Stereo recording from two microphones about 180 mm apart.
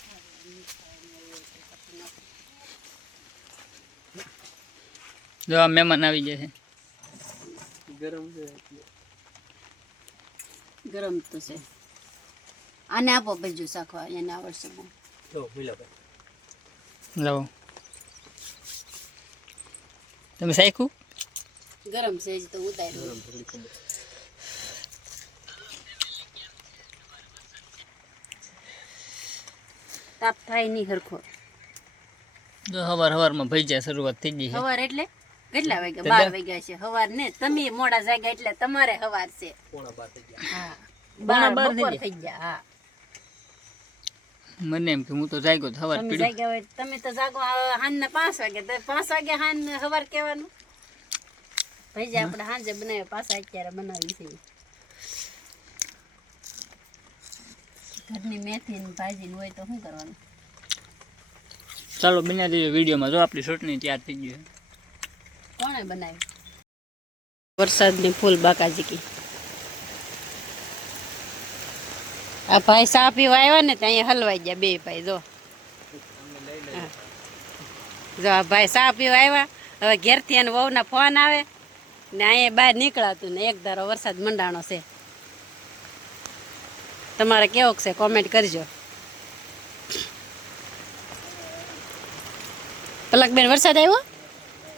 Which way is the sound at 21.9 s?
50° right (ahead or behind).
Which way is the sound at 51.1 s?
10° right (ahead or behind).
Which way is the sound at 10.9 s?
5° left (ahead or behind).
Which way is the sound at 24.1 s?
25° right (ahead or behind).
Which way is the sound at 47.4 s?
Centre (ahead or behind).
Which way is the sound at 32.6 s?
Centre (ahead or behind).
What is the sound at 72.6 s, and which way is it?
Speech, 20° left (ahead or behind).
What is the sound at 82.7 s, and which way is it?
Speech, 15° left (ahead or behind).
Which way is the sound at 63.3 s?
Centre (ahead or behind).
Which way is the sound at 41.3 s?
25° right (ahead or behind).